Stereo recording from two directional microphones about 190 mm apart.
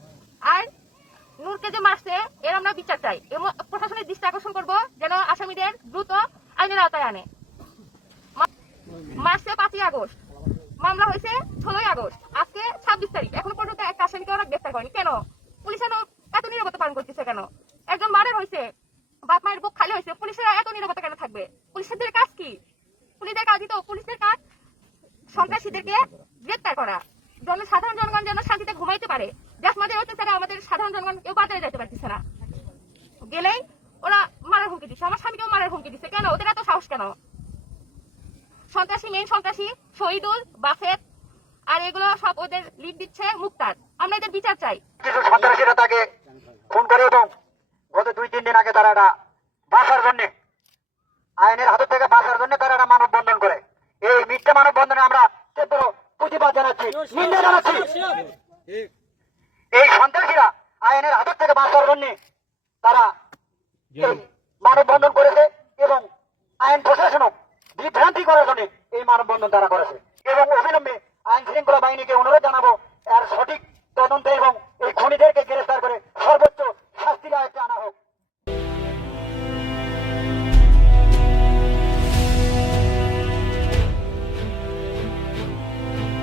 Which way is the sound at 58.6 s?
55° left (ahead or behind).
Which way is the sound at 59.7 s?
Centre (ahead or behind).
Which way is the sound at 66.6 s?
5° right (ahead or behind).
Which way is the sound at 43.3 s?
10° left (ahead or behind).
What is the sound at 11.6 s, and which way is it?
Speech, 10° right (ahead or behind).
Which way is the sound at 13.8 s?
10° right (ahead or behind).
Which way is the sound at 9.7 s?
10° right (ahead or behind).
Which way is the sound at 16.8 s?
Centre (ahead or behind).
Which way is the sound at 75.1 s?
Centre (ahead or behind).